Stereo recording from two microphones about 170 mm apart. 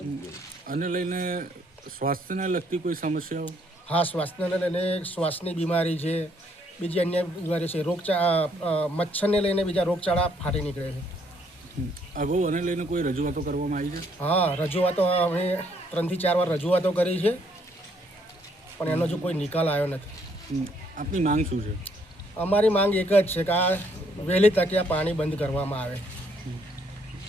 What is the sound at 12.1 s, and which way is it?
Speech, 50° right (ahead or behind).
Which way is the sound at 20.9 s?
50° right (ahead or behind).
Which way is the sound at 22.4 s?
10° left (ahead or behind).